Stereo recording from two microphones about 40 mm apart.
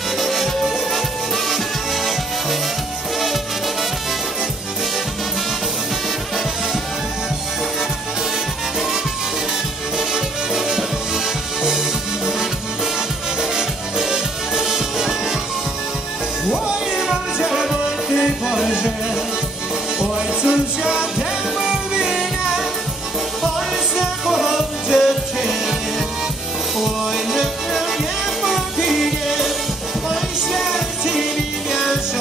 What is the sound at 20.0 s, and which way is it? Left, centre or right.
Music, right.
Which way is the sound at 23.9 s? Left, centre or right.
Centre.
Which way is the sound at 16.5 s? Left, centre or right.
Centre.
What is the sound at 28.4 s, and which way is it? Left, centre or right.
Music, centre.